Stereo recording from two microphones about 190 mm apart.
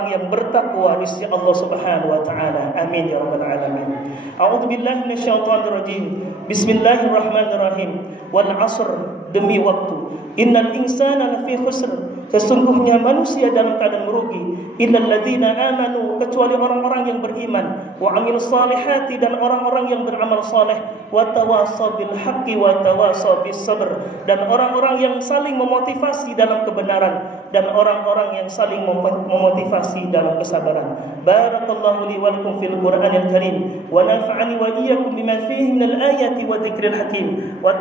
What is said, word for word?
yang bertakwa niscaya Allah Subhanahu wa taala. Amin ya rabbal alamin. A'udzubillahi minasyaitonirrajim. Bismillahirrahmanirrahim. Wal 'ashr, demi waktu. Innal insana lafi khusr, sesungguhnya manusia dalam keadaan merugi. Illal ladzina amanu, kecuali orang-orang yang beriman, wa 'amilus salihati, dan orang-orang yang beramal saleh, wa tawassaw bil haqqi wa tawassaw bis sabr, dan orang-orang yang saling memotivasi dalam kebenaran, dan orang-orang yang saling memotivasi dalam kesabaran. Barakallahu li wa lakum fil Qur'anil Karim wa nafa'ani wa iyyakum bima fihi minal ayati wa dzikril hakim.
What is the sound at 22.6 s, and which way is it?
A man's voice, 45° left (ahead or behind).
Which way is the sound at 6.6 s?
45° left (ahead or behind).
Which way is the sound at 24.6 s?
25° left (ahead or behind).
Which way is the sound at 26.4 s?
25° left (ahead or behind).